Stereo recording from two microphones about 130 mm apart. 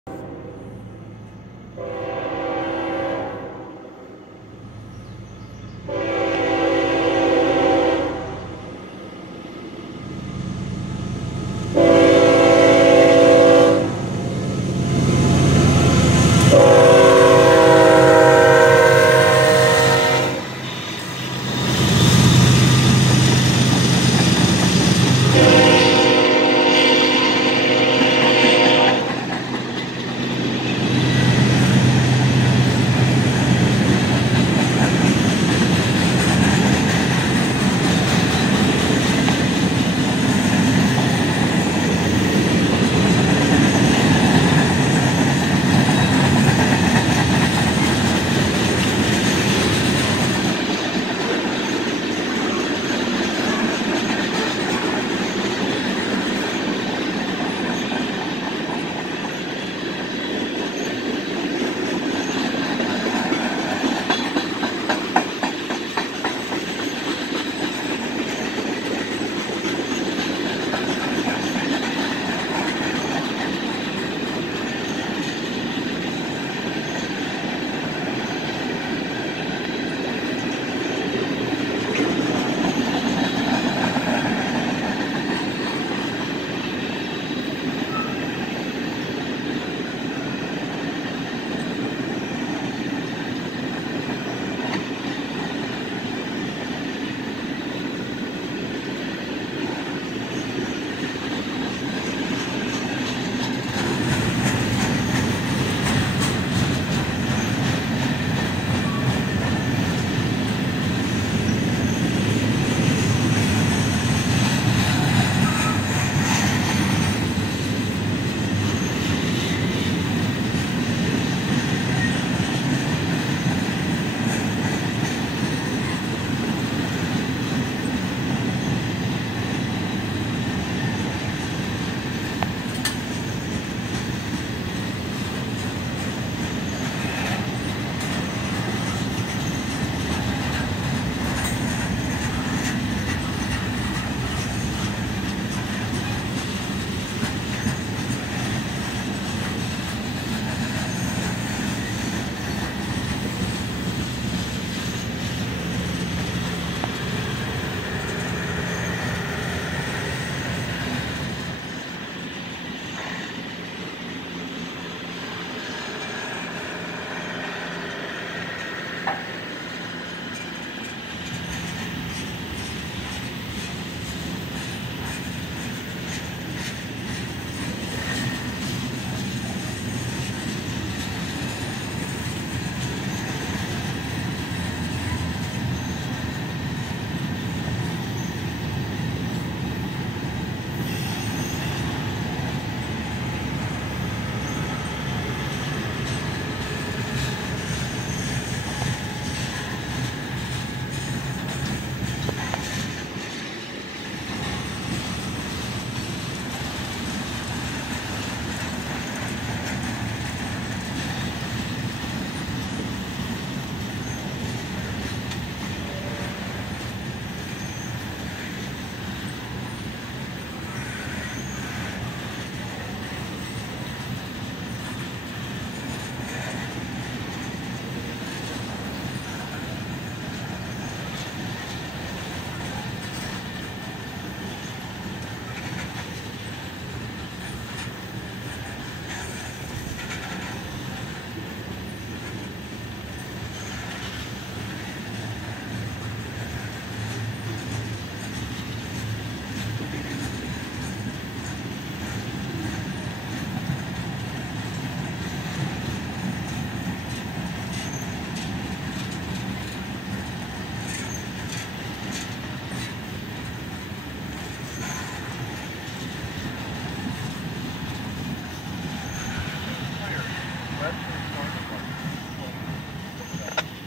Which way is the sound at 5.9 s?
70° right (ahead or behind).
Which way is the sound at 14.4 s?
65° right (ahead or behind).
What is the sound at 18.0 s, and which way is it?
Train, 10° right (ahead or behind).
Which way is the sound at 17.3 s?
25° right (ahead or behind).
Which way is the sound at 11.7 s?
65° right (ahead or behind).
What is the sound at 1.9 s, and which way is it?
Train, 70° right (ahead or behind).